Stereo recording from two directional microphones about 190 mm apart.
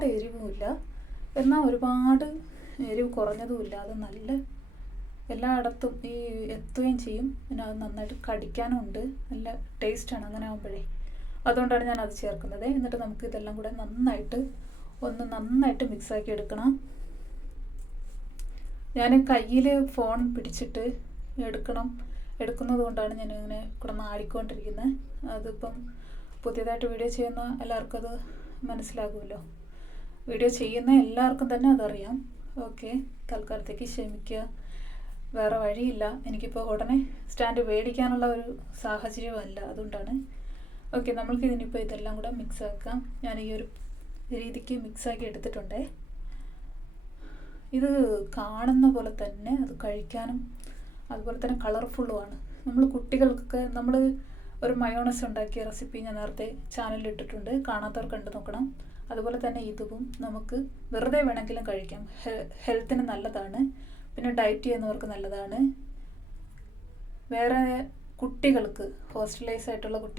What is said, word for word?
എരിവുമില്ല, എന്നാൽ ഒരുപാട് എരിവ് കുറഞ്ഞതുമില്ല. അത് നല്ല എല്ലായിടത്തും ഈ എത്തുകയും ചെയ്യും. പിന്നെ അത് നന്നായിട്ട് കടിക്കാനും ഉണ്ട്, നല്ല ടേസ്റ്റാണ് അങ്ങനെ ആകുമ്പോഴേ. അതുകൊണ്ടാണ് ഞാൻ അത് ചേർക്കുന്നത്. എന്നിട്ട് നമുക്ക് ഇതെല്ലാം കൂടെ നന്നായിട്ട് ഒന്ന് നന്നായിട്ട് മിക്സാക്കി എടുക്കണം. ഞാൻ കയ്യിൽ ഫോൺ പിടിച്ചിട്ട് എടുക്കണം എടുക്കുന്നത് കൊണ്ടാണ് ഞാൻ ഇങ്ങനെ കിടന്ന് ആടിക്കൊണ്ടിരിക്കുന്നത്. അതിപ്പം പുതിയതായിട്ട് വീഡിയോ ചെയ്യുന്ന എല്ലാവർക്കും അത് മനസ്സിലാകുമല്ലോ. വീഡിയോ ചെയ്യുന്ന എല്ലാവർക്കും തന്നെ അതറിയാം. ഓക്കെ, തൽക്കാലത്തേക്ക് ക്ഷമിക്കുക, വേറെ വഴിയില്ല. എനിക്കിപ്പോൾ ഉടനെ സ്റ്റാൻഡ് മേടിക്കാനുള്ള ഒരു സാഹചര്യമല്ല, അതുകൊണ്ടാണ്. ഓക്കെ, നമ്മൾക്ക് ഇതിനിപ്പോൾ ഇതെല്ലാം കൂടെ മിക്സ് ആക്കാം. ഞാൻ ഈ ഒരു രീതിക്ക് മിക്സാക്കി എടുത്തിട്ടുണ്ടേ. ഇത് കാണുന്ന പോലെ തന്നെ അത് കഴിക്കാനും അതുപോലെ തന്നെ കളർഫുള്ളുമാണ്. നമ്മൾ കുട്ടികൾക്കൊക്കെ നമ്മൾ ഒരു മയോണസ് ഉണ്ടാക്കിയ റെസിപ്പി ഞാൻ നേരത്തെ ചാനലിൽ ഇട്ടിട്ടുണ്ട്, കാണാത്തവർ കണ്ടു നോക്കണം. അതുപോലെ തന്നെ ഇതും നമുക്ക് വെറുതെ വേണമെങ്കിലും കഴിക്കാം, ഹെൽത്തിന് നല്ലതാണ്, പിന്നെ ഡയറ്റ് ചെയ്യുന്നവർക്ക് നല്ലതാണ്. വേറെ കുട്ടികൾക്ക്, ഹോസ്റ്റലൈസ് ആയിട്ടുള്ള കുട്ടി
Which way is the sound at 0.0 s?
15° left (ahead or behind).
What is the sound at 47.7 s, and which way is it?
A woman's voice, 10° left (ahead or behind).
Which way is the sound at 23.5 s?
10° left (ahead or behind).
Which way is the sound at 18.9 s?
10° left (ahead or behind).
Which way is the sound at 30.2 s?
10° left (ahead or behind).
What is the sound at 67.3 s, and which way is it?
A woman's voice, 10° left (ahead or behind).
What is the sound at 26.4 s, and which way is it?
A woman's voice, 10° left (ahead or behind).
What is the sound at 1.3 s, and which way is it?
Speech, 15° left (ahead or behind).